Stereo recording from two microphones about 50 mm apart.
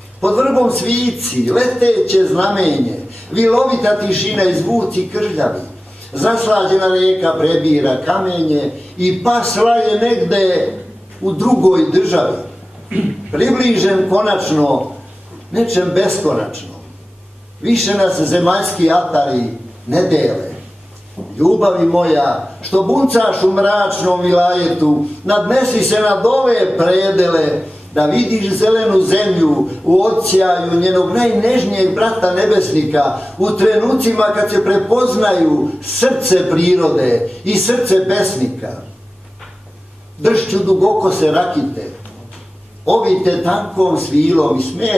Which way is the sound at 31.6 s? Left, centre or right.
Centre.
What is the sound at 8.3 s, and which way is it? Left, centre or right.
Speech, centre.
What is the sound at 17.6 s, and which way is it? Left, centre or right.
A man's voice, centre.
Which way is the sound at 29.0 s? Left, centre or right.
Left.